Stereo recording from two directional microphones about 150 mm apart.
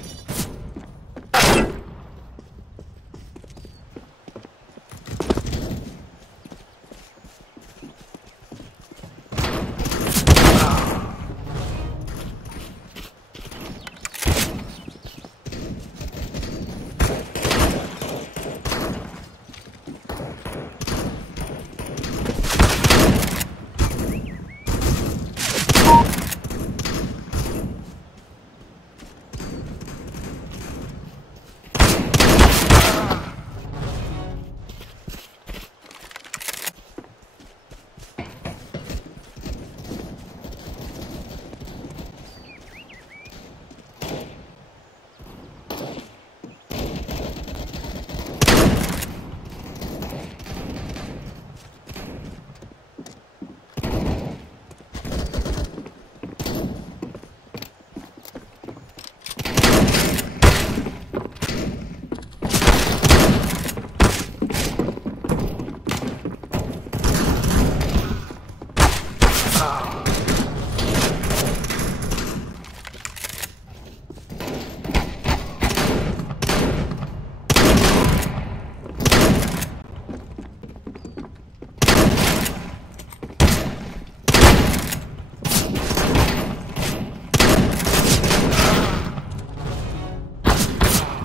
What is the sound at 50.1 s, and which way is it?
Fusillade, 5° left (ahead or behind).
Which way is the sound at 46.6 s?
40° left (ahead or behind).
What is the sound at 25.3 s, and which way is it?
Fusillade, centre (ahead or behind).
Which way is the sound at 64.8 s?
10° right (ahead or behind).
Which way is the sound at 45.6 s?
30° left (ahead or behind).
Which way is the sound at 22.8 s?
Centre (ahead or behind).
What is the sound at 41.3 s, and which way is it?
Clip-clop, 35° left (ahead or behind).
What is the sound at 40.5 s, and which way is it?
Rain, 30° left (ahead or behind).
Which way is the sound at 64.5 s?
Centre (ahead or behind).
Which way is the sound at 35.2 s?
Centre (ahead or behind).